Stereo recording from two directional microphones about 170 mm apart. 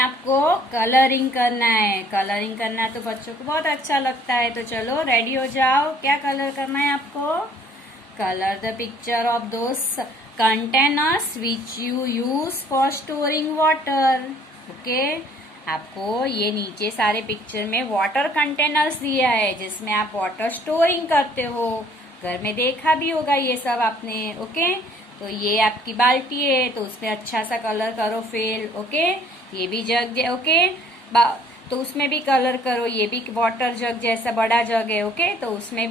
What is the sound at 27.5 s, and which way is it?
A woman's voice, 10° left (ahead or behind).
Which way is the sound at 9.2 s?
15° left (ahead or behind).